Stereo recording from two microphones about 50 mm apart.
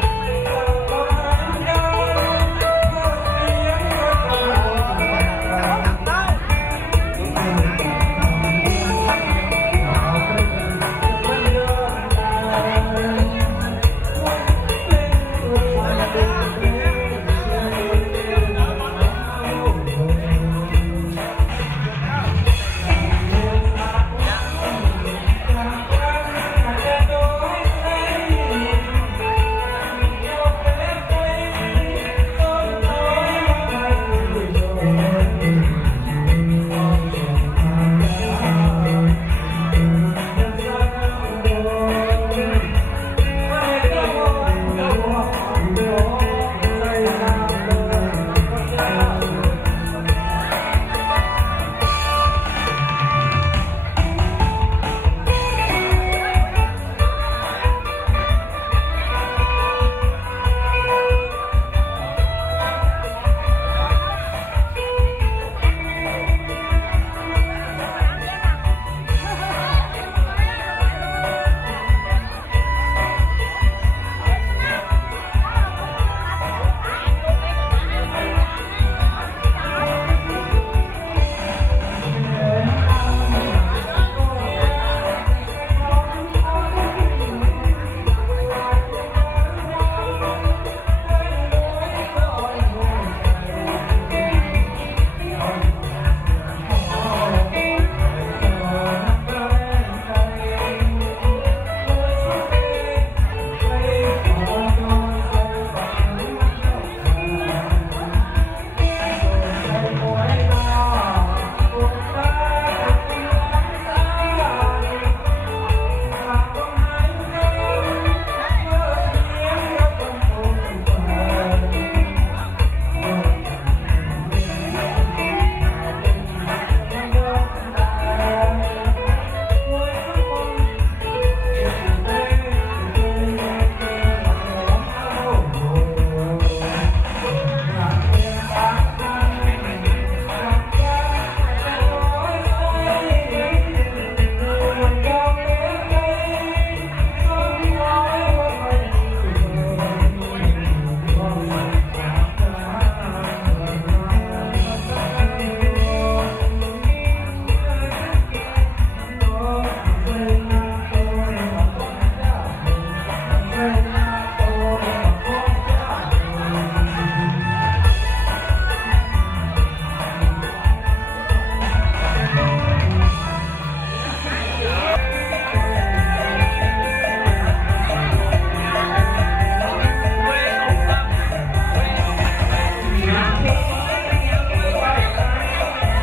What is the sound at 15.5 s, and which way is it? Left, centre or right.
Music, right.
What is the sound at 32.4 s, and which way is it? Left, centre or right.
Music, right.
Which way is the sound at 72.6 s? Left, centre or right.
Right.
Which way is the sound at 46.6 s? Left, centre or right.
Right.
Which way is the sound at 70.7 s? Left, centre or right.
Right.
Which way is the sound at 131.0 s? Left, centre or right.
Right.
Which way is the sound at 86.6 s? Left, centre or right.
Right.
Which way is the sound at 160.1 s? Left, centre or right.
Right.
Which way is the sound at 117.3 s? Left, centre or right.
Right.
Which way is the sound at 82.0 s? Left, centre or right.
Right.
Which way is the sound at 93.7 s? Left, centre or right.
Right.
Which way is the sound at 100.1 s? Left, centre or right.
Right.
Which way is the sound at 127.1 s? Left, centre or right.
Right.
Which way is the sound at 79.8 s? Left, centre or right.
Right.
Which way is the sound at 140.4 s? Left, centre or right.
Right.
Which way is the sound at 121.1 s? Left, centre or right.
Right.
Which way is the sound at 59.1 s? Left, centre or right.
Right.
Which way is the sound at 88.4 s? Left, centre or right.
Right.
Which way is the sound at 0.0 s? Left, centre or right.
Right.